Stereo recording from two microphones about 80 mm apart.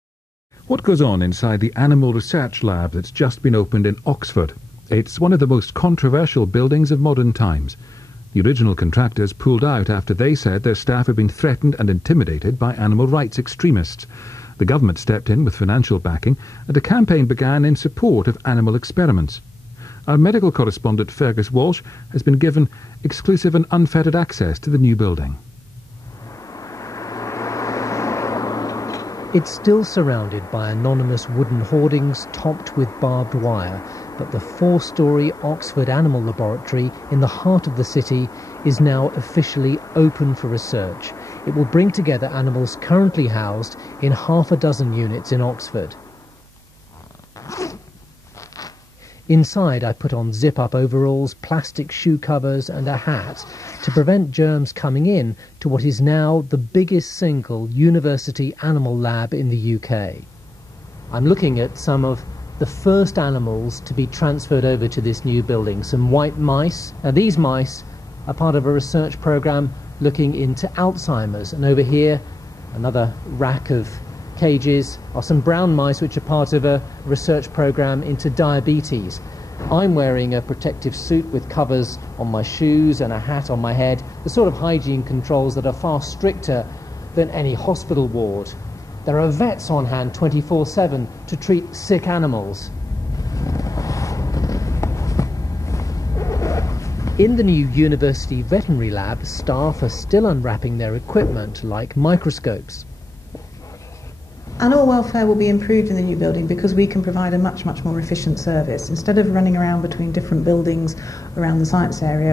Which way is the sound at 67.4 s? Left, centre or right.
Left.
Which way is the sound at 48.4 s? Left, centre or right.
Left.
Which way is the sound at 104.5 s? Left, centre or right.
Left.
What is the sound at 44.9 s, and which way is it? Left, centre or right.
Speech, left.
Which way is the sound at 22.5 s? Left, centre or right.
Left.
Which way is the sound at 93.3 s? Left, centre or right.
Left.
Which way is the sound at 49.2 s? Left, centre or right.
Left.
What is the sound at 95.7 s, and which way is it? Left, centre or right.
Speech, left.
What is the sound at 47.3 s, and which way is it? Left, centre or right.
Purr, left.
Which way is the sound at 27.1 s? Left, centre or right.
Left.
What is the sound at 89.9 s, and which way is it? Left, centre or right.
A woman's voice, left.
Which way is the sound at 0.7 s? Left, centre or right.
Left.